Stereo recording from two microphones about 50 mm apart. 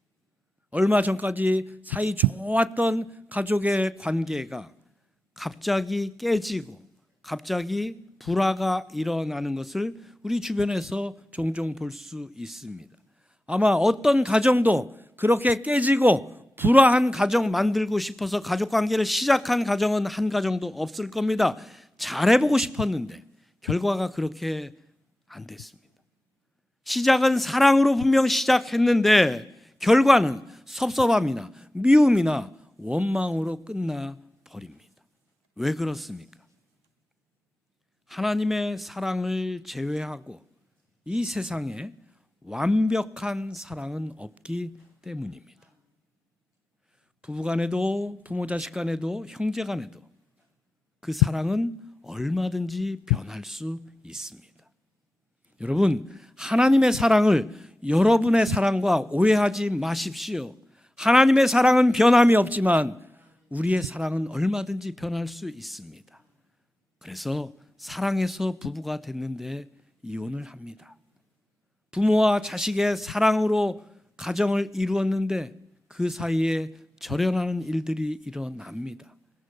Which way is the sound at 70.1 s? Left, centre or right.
Right.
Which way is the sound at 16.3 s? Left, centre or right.
Right.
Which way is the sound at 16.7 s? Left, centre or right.
Right.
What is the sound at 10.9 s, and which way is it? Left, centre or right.
A man's voice, centre.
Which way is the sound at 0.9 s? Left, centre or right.
Right.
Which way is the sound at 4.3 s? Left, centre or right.
Centre.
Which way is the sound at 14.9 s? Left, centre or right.
Right.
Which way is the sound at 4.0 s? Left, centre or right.
Centre.